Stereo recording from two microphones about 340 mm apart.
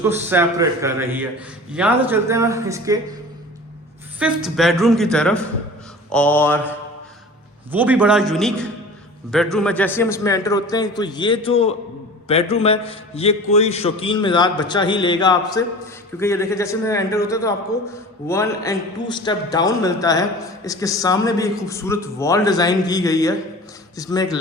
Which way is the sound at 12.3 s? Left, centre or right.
Centre.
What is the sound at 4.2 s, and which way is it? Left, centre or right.
Speech, centre.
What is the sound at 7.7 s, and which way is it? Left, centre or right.
A man's voice, centre.